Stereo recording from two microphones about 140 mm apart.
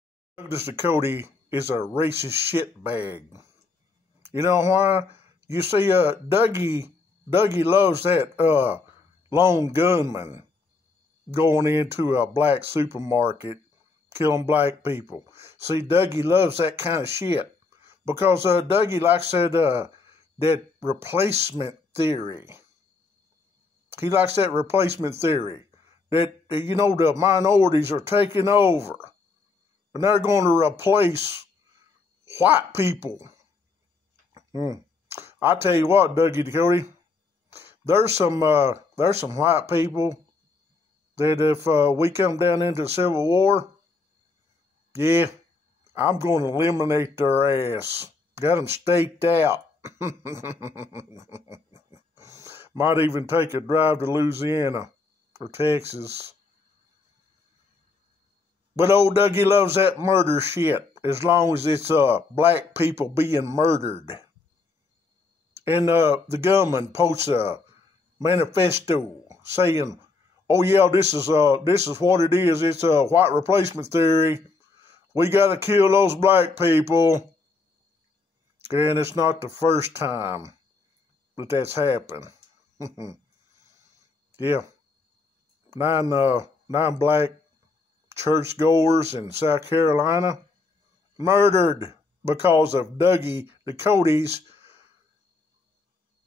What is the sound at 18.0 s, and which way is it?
Speech, 20° right (ahead or behind).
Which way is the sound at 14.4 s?
15° right (ahead or behind).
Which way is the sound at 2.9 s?
10° right (ahead or behind).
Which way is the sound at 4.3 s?
20° right (ahead or behind).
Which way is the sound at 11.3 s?
15° right (ahead or behind).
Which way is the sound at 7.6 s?
15° right (ahead or behind).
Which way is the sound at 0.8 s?
15° right (ahead or behind).